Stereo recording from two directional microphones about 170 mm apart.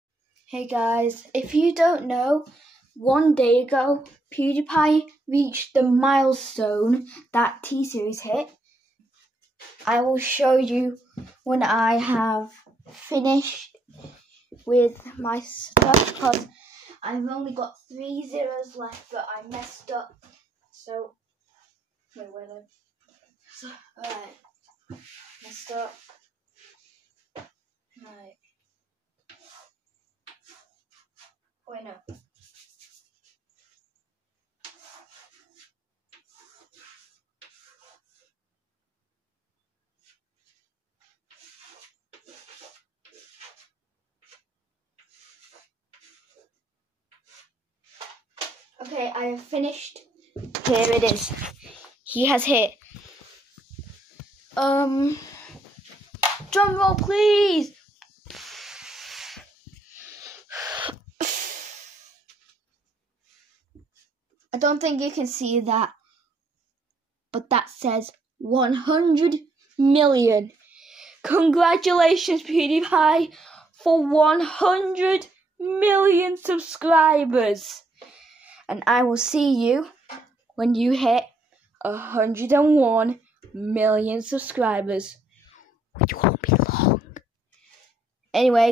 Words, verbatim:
Hey guys, if you don't know, one day ago, PewDiePie reached the milestone that T-Series hit. I will show you when I have finished with my stuff, because I've only got three zeros left, but I messed up. So, wait, wait, wait. So, alright, messed up. Right. Wait, no. Okay, I have finished. Here it is. He has hit. Um, drum roll, please. I don't think you can see that, but that says one hundred million. Congratulations, PewDiePie, for one hundred million subscribers. And I will see you when you hit one hundred one million subscribers, which won't be long. Anyway.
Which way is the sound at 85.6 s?
55° left (ahead or behind).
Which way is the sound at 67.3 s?
35° right (ahead or behind).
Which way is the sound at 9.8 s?
10° right (ahead or behind).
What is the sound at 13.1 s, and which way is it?
Speech, 20° right (ahead or behind).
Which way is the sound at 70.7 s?
5° right (ahead or behind).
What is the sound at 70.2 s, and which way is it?
Speech, 20° right (ahead or behind).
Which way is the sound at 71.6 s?
Centre (ahead or behind).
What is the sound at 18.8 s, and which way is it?
Speech, 40° right (ahead or behind).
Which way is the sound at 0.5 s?
5° right (ahead or behind).